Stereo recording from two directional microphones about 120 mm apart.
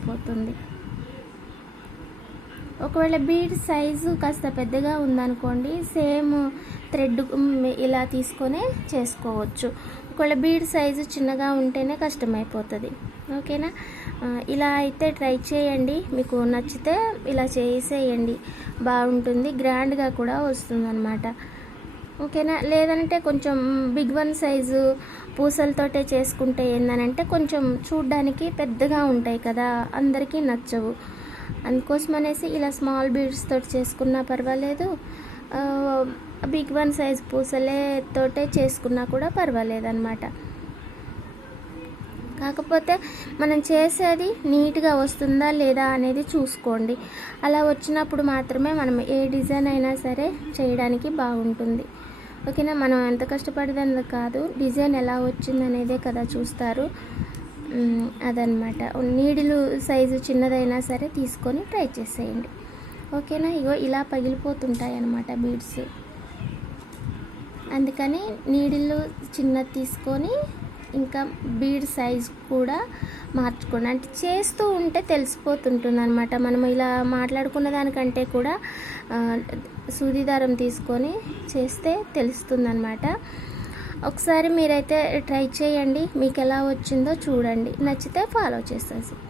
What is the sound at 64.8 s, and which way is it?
Speech, 5° right (ahead or behind).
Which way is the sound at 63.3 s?
15° right (ahead or behind).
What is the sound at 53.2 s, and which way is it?
A woman's voice, 15° right (ahead or behind).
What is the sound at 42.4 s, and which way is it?
A woman's voice, 15° right (ahead or behind).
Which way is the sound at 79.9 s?
60° right (ahead or behind).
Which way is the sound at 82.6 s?
5° right (ahead or behind).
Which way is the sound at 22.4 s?
10° right (ahead or behind).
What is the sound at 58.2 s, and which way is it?
A woman's voice, 10° right (ahead or behind).